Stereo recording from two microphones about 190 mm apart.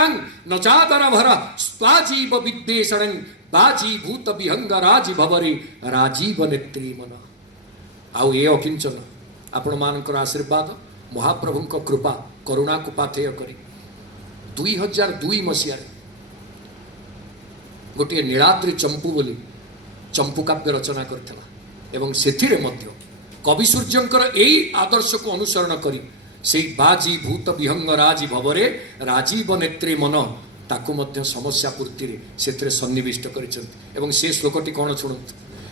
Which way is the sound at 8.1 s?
70° right (ahead or behind).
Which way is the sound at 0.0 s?
70° right (ahead or behind).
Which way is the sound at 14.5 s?
70° right (ahead or behind).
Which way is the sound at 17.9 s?
70° right (ahead or behind).